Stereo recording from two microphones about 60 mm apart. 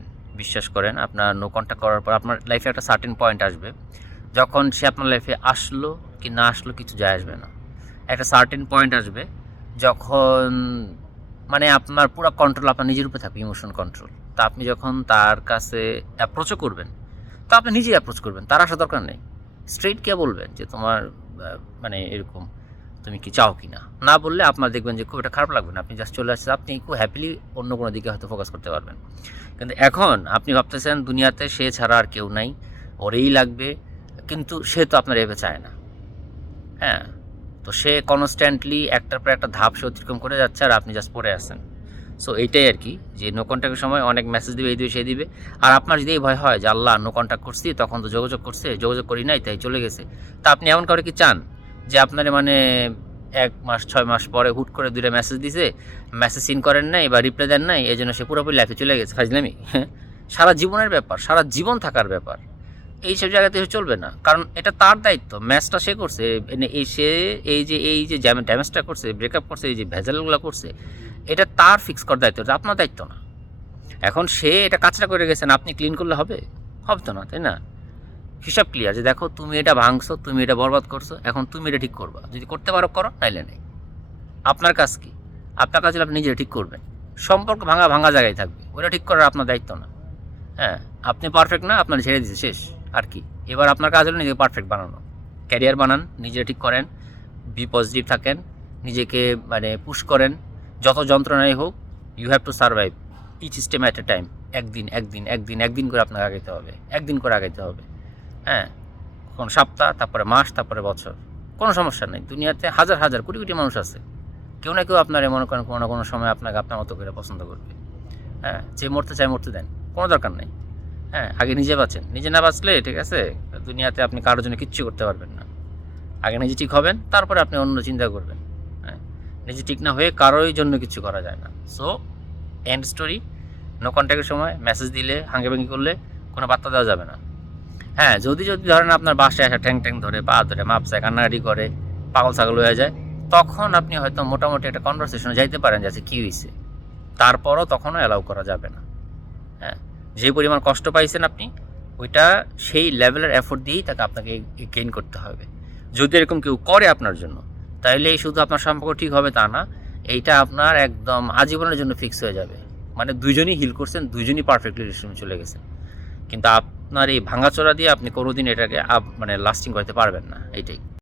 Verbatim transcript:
বিশ্বাস করেন, আপনার নো কন্ট্যাক্ট করার পর আপনার লাইফে একটা সার্টেন পয়েন্ট আসবে, যখন সে আপনার লাইফে আসলো কি না আসলো কিছু যায় আসবে না। একটা সার্টেন পয়েন্ট আসবে যখন মানে আপনার পুরো কন্ট্রোল আপনার নিজের উপরে থাকবে, ইমোশন কন্ট্রোল। তা আপনি যখন তার কাছে অ্যাপ্রোচও করবেন, তো আপনি নিজেই অ্যাপ্রোচ করবেন, তার আসা দরকার নেই। স্ট্রেইট কে বলবেন যে তোমার মানে এরকম তুমি কি চাও কি না, না বললে আপনার দেখবেন যে খুব একটা খারাপ লাগবে না, আপনি জাস্ট চলে আসছে, আপনি খুব হ্যাপিলি অন্য কোনো দিকে হয়তো ফোকাস করতে পারবেন। কিন্তু এখন আপনি ভাবতেছেন দুনিয়াতে সে ছাড়া আর কেউ নাই, ওরেই লাগবে, কিন্তু সে তো আপনার এভাবে চায় না। হ্যাঁ, তো সে কনস্ট্যান্টলি একটার পর একটা ধাপ সে অতিক্রম করে যাচ্ছে আর আপনি জাস্ট পড়ে আসছেন। সো এইটাই আর কি, যে নো কন্ট্যাক্টের সময় অনেক মেসেজ দিবে, এই দিবে সে দিবে, আর আপনার যদি এই ভয় হয় যে আল্লাহ নো কন্ট্যাক্ট করছি, তখন তো যোগাযোগ করছে, যোগাযোগ করি নাই তাই চলে গেছে, তা আপনি এমন করে কি চান যে আপনার মানে এক মাস ছয় মাস পরে হুট করে দুইটা মেসেজ দিছে, মেসেজ সিন করেন নাই বা রিপ্লাই দেন নাই, এই জন্য সে পুরোপুরি লাইফে চলে গেছে? ফাজলামি। হ্যাঁ, সারা জীবনের ব্যাপার, সারা জীবন থাকার ব্যাপার, এইসব জায়গাতে চলবে না, কারণ এটা তার দায়িত্ব। ম্যাচটা সে করছে, এই সে এই যে এই যে ড্যামেজটা করছে, ব্রেকআপ করছে, এই যে ভেজালগুলো করছে, এটা তার ফিক্স করার দায়িত্ব, এটা আপনার দায়িত্ব না। এখন সে এটা কাজটা করে গেছেন, আপনি ক্লিন করলে হবে? হবে তো না, তাই না? হিসাব ক্লিয়ার যে দেখো তুমি এটা ভাঙছো, তুমি এটা বরবাদ করছো, এখন তুমি এটা ঠিক করবা, যদি করতে পারো করো, নাইলে নেই। আপনার কাজ কি? আপনার কাজ আপনি নিজে ঠিক করবেন। সম্পর্ক ভাঙা ভাঙা জায়গায় থাকবে, ওটা ঠিক করার আপনার দায়িত্ব না। হ্যাঁ, আপনি পারফেক্ট না, আপনার ছেড়ে দিচ্ছে, শেষ। আর কি, এবার আপনার কাজ হলো নিজেকে পারফেক্ট বানানো, ক্যারিয়ার বানান, নিজে ঠিক করেন, বি পজিটিভ থাকেন, নিজেকে মানে পুশ করেন, যত যন্ত্রণাই হোক, you have to survive each step at a time. একদিন একদিন একদিন একদিন করে আপনাকে আগাইতে হবে, একদিন করে আগাইতে হবে। হ্যাঁ, কোন সপ্তাহ, তারপরে মাস, তারপরে বছর, কোনো সমস্যা নেই। দুনিয়াতে হাজার হাজার কোটি কোটি মানুষ আছে, কেউ না কেউ আপনার মনে করেন কোনো না কোনো সময় আপনাকে আপনার মতো করে পছন্দ করবে। হ্যাঁ, যে মরতে চায় মরতে দেন, কোনো দরকার নেই। হ্যাঁ, আগে নিজে বাঁচেন, নিজে না বাঁচলে ঠিক আছে দুনিয়াতে আপনি কারোর জন্য কিচ্ছু করতে পারবেন না। আগে নিজে ঠিক হবেন, তারপরে আপনি অন্য চিন্তা করবেন। হ্যাঁ, নিজে ঠিক না হয়ে কারোর জন্য কিছু করা যায় না। সো এন্ড স্টোরি, নো কন্ট্যাক্টের সময় মেসেজ দিলে হাঙ্গিভাঙ্গি করলে কোনো বার্তা দেওয়া যাবে না। হ্যাঁ, যদি যদি ধরেন আপনার বাসায় আসা ঠ্যাং ট্যাং ধরে, পা ধরে, মাপসায় কান্নাকাটি করে, পাগল ছাগল হয়ে যায়, তখন আপনি হয়তো মোটামুটি একটা কনভারসেশনে যাইতে পারেন যে আচ্ছা কী হয়েছে, তারপরও তখনও অ্যালাউ করা যাবে না। হ্যাঁ, যে পরিমাণ কষ্ট পাইছেন আপনি, ওইটা সেই লেভেলের এফোর্ট দিয়েই তাকে আপনাকে গেইন করতে হবে। যদি এরকম কেউ করে আপনার জন্য, তাহলে শুধু আপনার সম্পর্ক ঠিক হবে তা না, এইটা আপনার একদম আজীবনের জন্য ফিক্স হয়ে যাবে। মানে দুইজনই হিল করছেন, দুইজনই পারফেক্টলি রিলেশনে চলে গেছেন, কিন্তু আপনার এই ভাঙাচোরা দিয়ে আপনি কোনোদিন এটাকে মানে লাস্টিং করতে পারবেন না, এইটাই।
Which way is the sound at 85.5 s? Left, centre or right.
Left.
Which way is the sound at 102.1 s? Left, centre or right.
Left.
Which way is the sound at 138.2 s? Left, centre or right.
Left.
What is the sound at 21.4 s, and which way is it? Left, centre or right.
Speech, left.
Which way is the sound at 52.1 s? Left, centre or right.
Left.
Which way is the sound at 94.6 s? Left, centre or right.
Left.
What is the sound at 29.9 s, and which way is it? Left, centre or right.
Speech, left.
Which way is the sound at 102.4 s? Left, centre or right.
Left.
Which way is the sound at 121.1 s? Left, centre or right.
Left.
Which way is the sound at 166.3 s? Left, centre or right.
Left.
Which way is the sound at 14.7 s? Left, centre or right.
Left.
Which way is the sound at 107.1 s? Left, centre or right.
Left.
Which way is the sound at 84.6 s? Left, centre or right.
Left.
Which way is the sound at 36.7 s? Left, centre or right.
Left.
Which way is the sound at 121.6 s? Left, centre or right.
Left.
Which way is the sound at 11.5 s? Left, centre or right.
Left.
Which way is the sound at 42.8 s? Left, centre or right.
Left.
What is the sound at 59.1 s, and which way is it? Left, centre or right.
A man's voice, centre.